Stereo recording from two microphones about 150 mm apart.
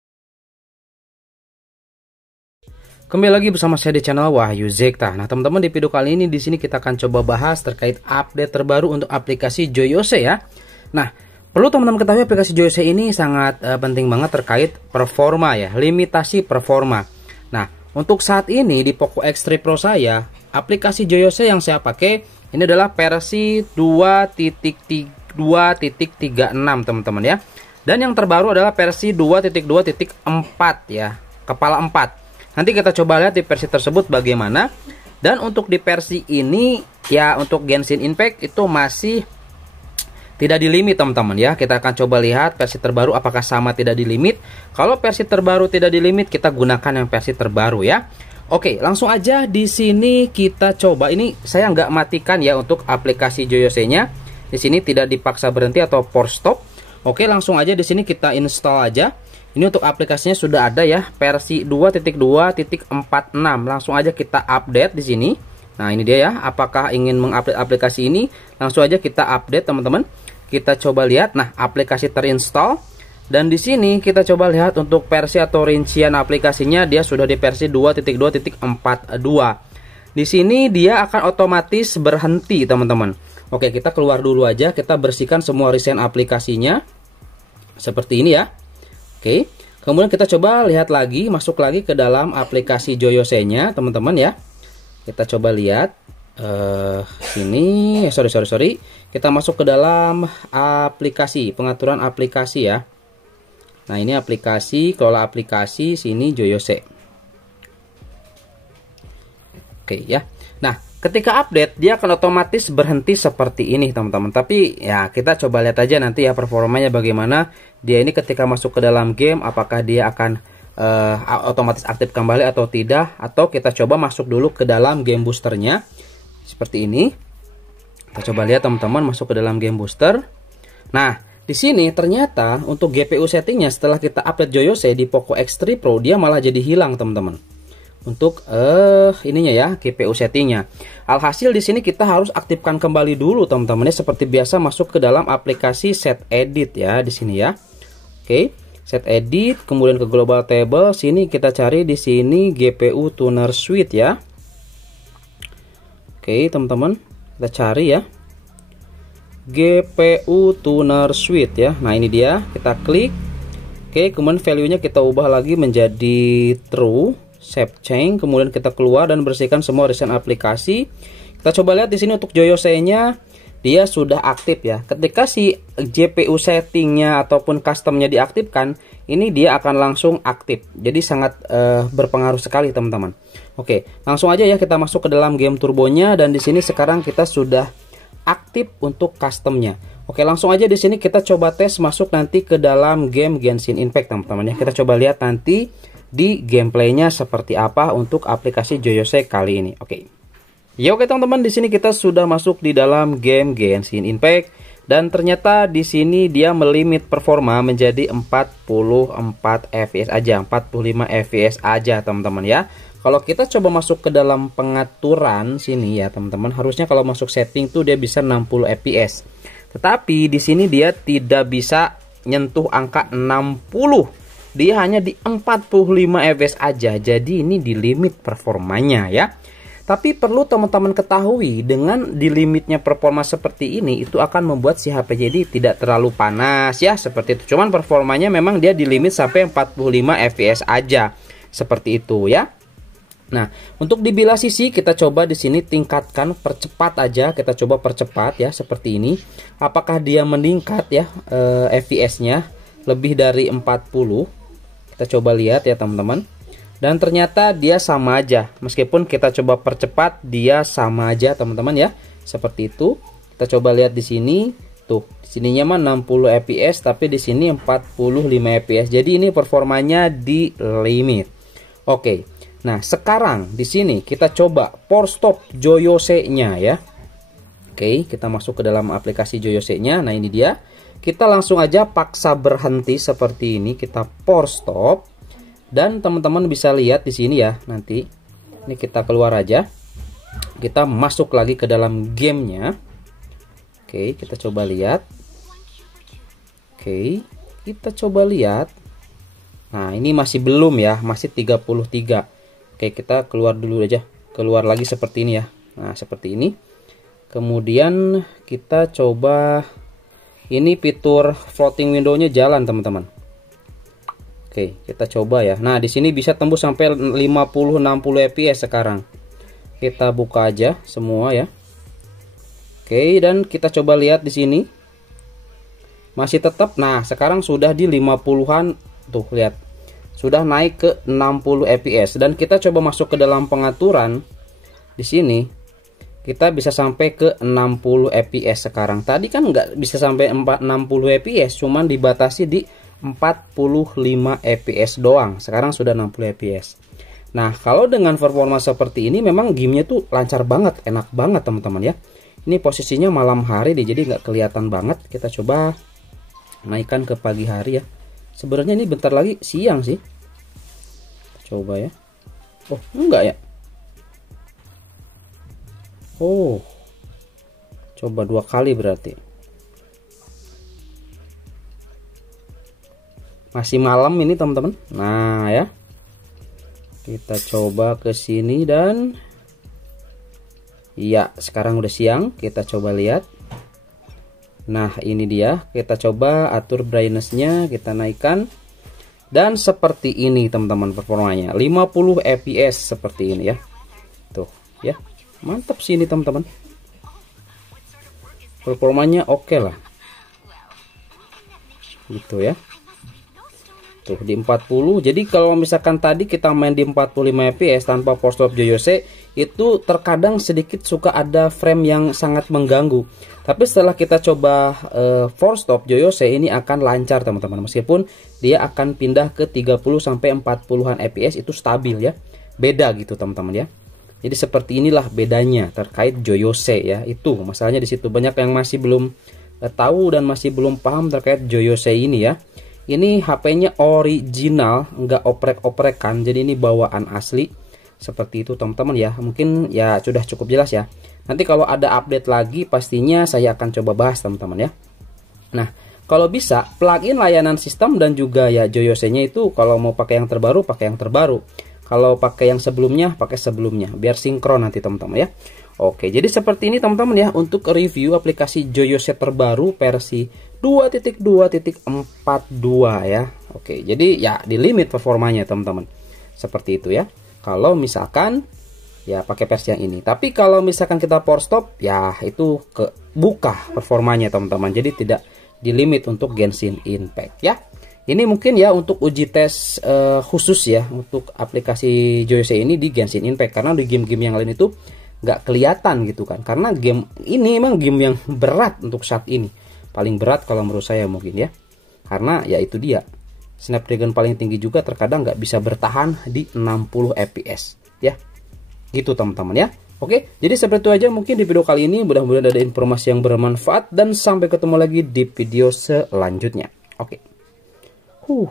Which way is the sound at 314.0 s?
40° left (ahead or behind).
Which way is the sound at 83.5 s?
30° left (ahead or behind).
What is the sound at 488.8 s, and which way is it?
Speech, 35° left (ahead or behind).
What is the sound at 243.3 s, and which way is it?
Speech, 40° left (ahead or behind).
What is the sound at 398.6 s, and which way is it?
Speech, 45° left (ahead or behind).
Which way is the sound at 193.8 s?
20° left (ahead or behind).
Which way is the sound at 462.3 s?
10° left (ahead or behind).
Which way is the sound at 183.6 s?
40° left (ahead or behind).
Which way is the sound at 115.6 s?
10° left (ahead or behind).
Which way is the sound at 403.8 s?
45° left (ahead or behind).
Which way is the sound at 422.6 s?
25° left (ahead or behind).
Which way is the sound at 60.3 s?
30° left (ahead or behind).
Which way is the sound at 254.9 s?
40° left (ahead or behind).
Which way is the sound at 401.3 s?
45° left (ahead or behind).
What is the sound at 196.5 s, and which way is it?
Speech, 10° left (ahead or behind).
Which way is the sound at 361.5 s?
45° left (ahead or behind).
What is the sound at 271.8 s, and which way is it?
Speech, 35° left (ahead or behind).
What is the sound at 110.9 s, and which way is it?
Speech, 15° left (ahead or behind).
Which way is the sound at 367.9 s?
45° left (ahead or behind).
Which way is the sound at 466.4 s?
35° left (ahead or behind).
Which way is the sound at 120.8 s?
25° left (ahead or behind).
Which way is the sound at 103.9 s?
40° left (ahead or behind).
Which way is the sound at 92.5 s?
40° left (ahead or behind).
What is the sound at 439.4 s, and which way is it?
Speech, 40° left (ahead or behind).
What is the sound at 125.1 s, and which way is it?
Speech, 40° left (ahead or behind).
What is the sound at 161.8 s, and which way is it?
Speech, 40° left (ahead or behind).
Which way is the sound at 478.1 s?
15° left (ahead or behind).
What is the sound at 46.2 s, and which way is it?
Speech, 5° left (ahead or behind).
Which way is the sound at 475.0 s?
35° left (ahead or behind).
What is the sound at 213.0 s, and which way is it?
Speech, 30° left (ahead or behind).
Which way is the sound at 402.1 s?
45° left (ahead or behind).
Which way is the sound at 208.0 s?
5° left (ahead or behind).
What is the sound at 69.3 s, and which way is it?
Speech, 10° left (ahead or behind).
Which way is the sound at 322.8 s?
40° left (ahead or behind).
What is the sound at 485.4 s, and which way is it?
Speech, 25° left (ahead or behind).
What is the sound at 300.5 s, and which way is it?
Speech, 25° left (ahead or behind).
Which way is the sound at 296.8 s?
40° left (ahead or behind).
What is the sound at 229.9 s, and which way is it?
Speech, 20° left (ahead or behind).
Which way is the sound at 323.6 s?
40° left (ahead or behind).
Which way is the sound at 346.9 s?
40° left (ahead or behind).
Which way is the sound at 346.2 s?
40° left (ahead or behind).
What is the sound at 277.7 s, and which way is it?
Speech, 35° left (ahead or behind).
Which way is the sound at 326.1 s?
40° left (ahead or behind).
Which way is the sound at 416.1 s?
40° left (ahead or behind).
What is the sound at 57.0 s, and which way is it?
Speech, 55° left (ahead or behind).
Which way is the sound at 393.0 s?
40° left (ahead or behind).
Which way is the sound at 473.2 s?
25° left (ahead or behind).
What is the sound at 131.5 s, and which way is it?
Speech, 25° left (ahead or behind).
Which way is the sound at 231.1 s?
25° left (ahead or behind).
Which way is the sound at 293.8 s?
35° left (ahead or behind).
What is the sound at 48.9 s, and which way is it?
Speech, 40° left (ahead or behind).